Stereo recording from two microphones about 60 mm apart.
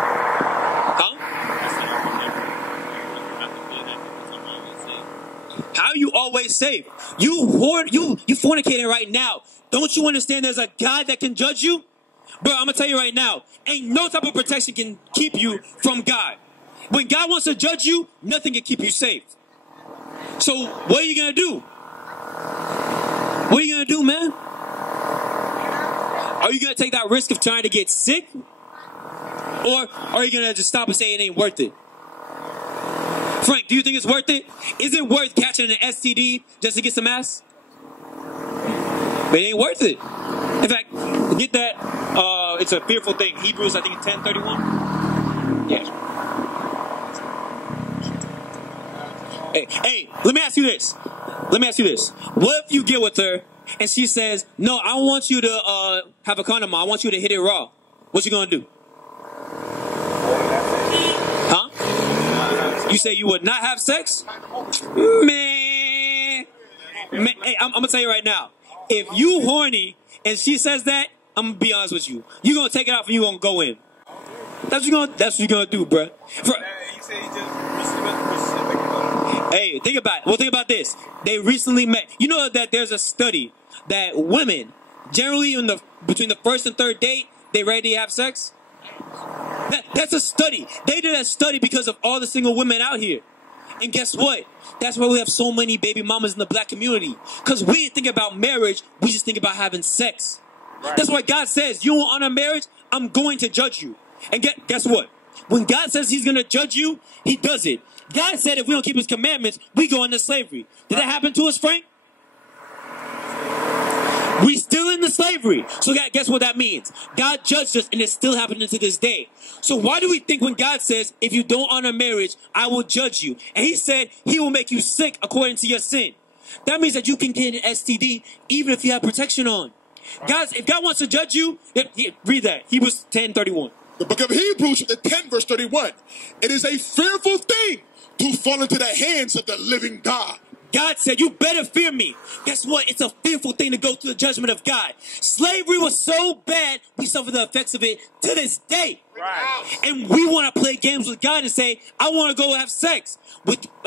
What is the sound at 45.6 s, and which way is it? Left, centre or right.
Wild animals, left.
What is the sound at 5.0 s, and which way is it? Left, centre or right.
Vehicle, centre.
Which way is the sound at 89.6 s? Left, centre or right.
Left.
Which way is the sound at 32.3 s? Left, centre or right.
Left.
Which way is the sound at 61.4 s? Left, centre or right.
Left.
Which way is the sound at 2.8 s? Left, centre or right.
Centre.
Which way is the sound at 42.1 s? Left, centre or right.
Left.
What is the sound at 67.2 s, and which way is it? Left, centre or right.
A man's voice, left.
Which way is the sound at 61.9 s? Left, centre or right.
Left.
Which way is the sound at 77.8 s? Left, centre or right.
Left.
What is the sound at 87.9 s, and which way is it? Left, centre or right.
Speech, left.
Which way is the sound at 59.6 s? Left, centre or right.
Left.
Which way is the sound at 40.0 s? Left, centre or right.
Left.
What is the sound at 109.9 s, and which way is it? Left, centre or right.
A man's voice, left.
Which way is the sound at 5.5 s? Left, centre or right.
Left.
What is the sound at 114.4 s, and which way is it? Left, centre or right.
A man's voice, left.